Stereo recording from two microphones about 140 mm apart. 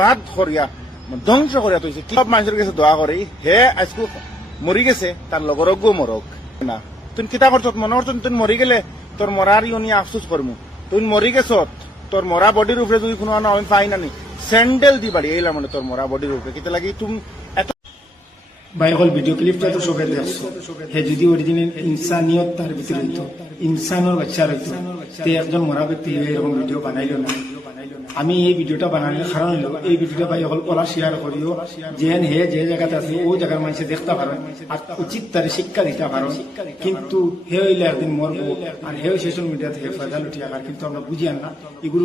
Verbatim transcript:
বাদ করিয়া ধ্বংস করিয়া তৈছে সব মানুষের কাছে দোয়া করি হে আজকে মরি গেছে তার লগর গো মরক না তুই কিতা করছ মনে করছ তুই মরি গেলে তোর মরার ইউনি আফসোস করমু তুই মরি গেছ তোর মরা বডির উপরে যদি কোনো আমি পাই না স্যান্ডেল দি বাড়ি এইলাম মানে তোর মরা বডির উপরে কিতা লাগি তুমি এত ভাই হল ভিডিও ক্লিপটা তো শোকে দেখছো হে যদি অরিজিনাল ইনসানিয়ত তার ভিতরে হইতো ইনসানের বাচ্চা হইতো তে একজন মরা ব্যক্তি এরকম ভিডিও বানাইলো না আমি এই ভিডিওটা বানানোর কারণ হলো এই ভিডিওটা ভাই হল ওলা শেয়ার করিও যেন হে যে জায়গাতে আছে ওই জায়গার মানুষে দেখতে পারেন আর উচিত তার শিক্ষা দিতে পারেন কিন্তু হে হইলে একদিন মরবো আর হে সোশ্যাল মিডিয়াতে হে ফায়দা লুটিয়া কিন্তু আমরা বুঝিয়ান না এগুলো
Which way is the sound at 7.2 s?
30° left (ahead or behind).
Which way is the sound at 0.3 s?
35° left (ahead or behind).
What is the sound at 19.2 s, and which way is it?
A man's voice, 5° left (ahead or behind).